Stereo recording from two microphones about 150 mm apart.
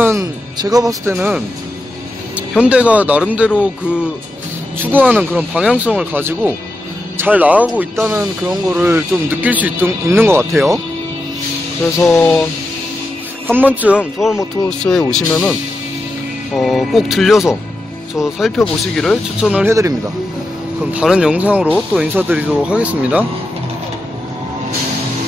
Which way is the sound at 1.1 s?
10° right (ahead or behind).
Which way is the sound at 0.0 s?
20° right (ahead or behind).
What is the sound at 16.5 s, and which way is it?
Speech, centre (ahead or behind).